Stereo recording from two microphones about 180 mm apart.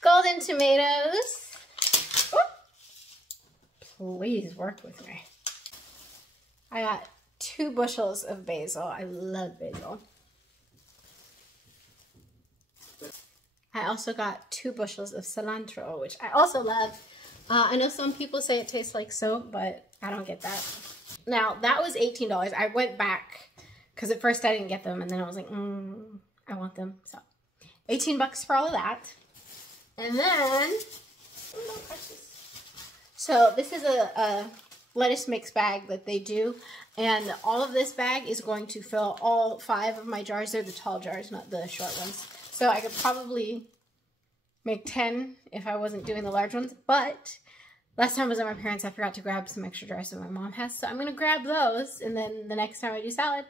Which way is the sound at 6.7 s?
5° left (ahead or behind).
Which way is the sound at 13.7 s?
Centre (ahead or behind).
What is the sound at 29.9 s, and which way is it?
Speech, 20° left (ahead or behind).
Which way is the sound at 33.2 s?
Centre (ahead or behind).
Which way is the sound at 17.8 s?
35° left (ahead or behind).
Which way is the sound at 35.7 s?
5° left (ahead or behind).